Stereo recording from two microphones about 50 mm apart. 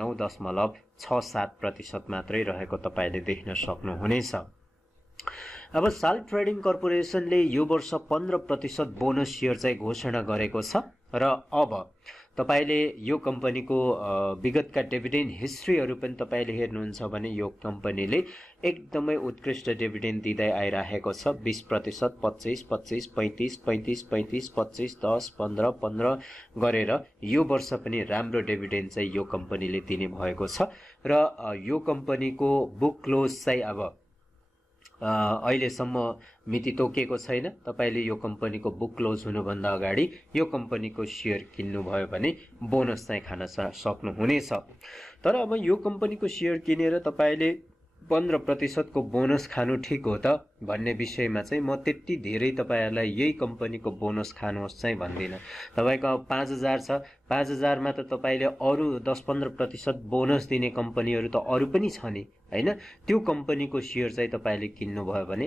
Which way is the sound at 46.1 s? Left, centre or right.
Centre.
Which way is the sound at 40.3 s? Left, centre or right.
Centre.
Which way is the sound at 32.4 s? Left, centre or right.
Left.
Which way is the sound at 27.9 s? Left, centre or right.
Left.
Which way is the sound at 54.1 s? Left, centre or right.
Centre.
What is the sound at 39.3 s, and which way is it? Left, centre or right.
A man's voice, left.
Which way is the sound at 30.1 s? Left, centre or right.
Centre.